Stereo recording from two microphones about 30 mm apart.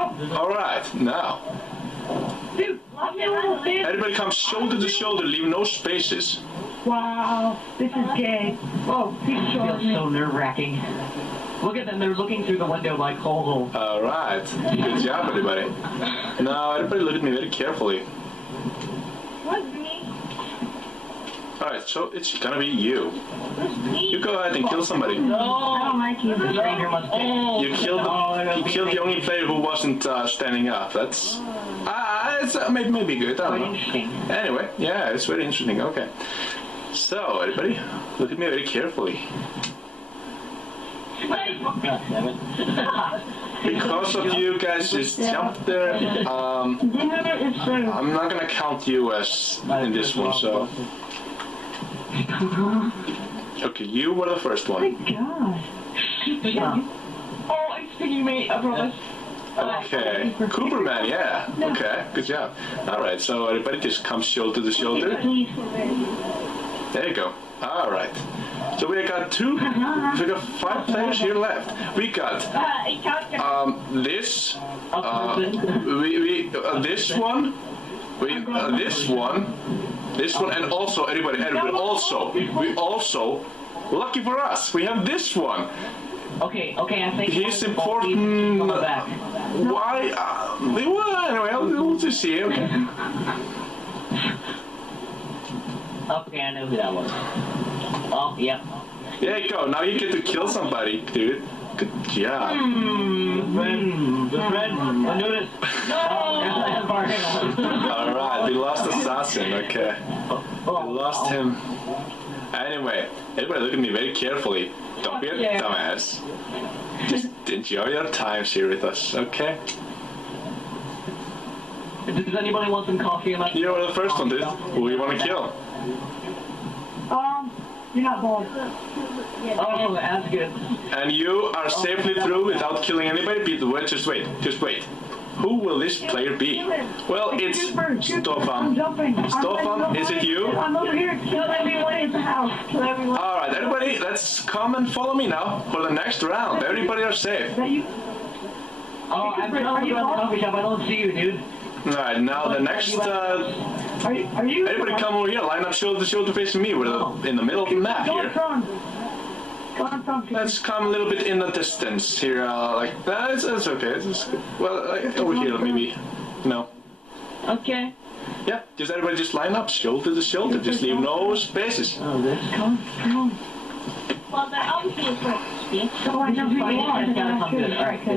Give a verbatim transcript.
All right, now. Everybody come shoulder to shoulder, leave no spaces. Wow, this is gay. Oh, he's showing me. Feels so nerve-wracking. Look at them, they're looking through the window like Cole. All right, good job, everybody. Now, everybody look at me very carefully. What's me? All right, so it's gonna be you. You go ahead and kill somebody. No, I don't like you. The trainer must take. You killed the, you killed the only player who wasn't uh, standing up. That's ah, uh, it's uh, maybe maybe good. I don't know. Interesting. Anyway, yeah, it's very interesting. Okay, so everybody, look at me very carefully. Because of you guys just jumped there, um, I'm not gonna count you as in this one. So. Okay, you were the first one. Oh my god. Yeah. Oh, I'm sticking me, I promise. Okay. Cooperman, yeah. Okay, good job. Alright, so everybody just come shoulder to shoulder. There you go. Alright. So we got two, we got five players here left. We got um, this, uh, we, we, uh, this one, we, uh, this one, this one, and also, everybody, everybody, also, we also, lucky for us, we have this one. Okay, okay, I think he's important. Why? Uh, well, anyway, we'll just see. Okay. Okay, I know who that was. Oh, yeah. There you go. Now you get to kill somebody, dude. Good job. Mm, friend, the friend. I noticed. No! Alright, we lost Assassin. Okay. We lost him. Anyway, everybody look at me very carefully. Don't be a yeah. dumbass. Just enjoy your times here with us, okay? Does anybody want some coffee? Like you were the first one, dude. Who do you want to kill? Um, you're not bald. Oh, that's good. And you are safely through without killing anybody? Just wait, just wait. Who will this player be? Well, it's Stefan. Stefan, is it you? I'm over here. Kill everyone in the house. Kill everyone. All right, everybody, let's come and follow me now for the next round. Everybody are safe. Oh, I'm telling you at the coffee shop. I don't see you, dude. All right, now the next. Uh, are you, are you, everybody, come over here. Line up shoulder to shoulder facing me. We're the, in the middle of the map here. Let's come a little bit in the distance here, uh, like that. It's, it's okay. It's just, well, like, over here, maybe. No. Okay. Yeah, just everybody just line up, shoulder to shoulder. Just leave no spaces. Oh, this. Come, come on. Well, they're obviously a So I just find it. All right.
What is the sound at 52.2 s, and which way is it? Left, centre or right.
A man's voice, left.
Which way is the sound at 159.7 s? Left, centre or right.
Left.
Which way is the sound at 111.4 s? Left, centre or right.
Left.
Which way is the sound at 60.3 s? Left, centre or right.
Left.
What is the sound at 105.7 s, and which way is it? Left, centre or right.
Speech, left.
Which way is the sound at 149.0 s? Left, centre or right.
Left.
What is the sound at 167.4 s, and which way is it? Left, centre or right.
A man's voice, left.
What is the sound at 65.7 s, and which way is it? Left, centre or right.
Speech, left.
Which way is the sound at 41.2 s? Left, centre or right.
Left.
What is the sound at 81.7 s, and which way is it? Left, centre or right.
Speech, left.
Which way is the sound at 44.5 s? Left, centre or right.
Left.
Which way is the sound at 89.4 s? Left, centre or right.
Left.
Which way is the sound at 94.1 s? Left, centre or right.
Left.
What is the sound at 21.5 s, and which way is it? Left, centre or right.
Speech, left.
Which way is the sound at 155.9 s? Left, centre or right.
Left.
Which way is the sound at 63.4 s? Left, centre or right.
Left.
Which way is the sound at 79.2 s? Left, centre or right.
Left.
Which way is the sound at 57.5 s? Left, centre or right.
Left.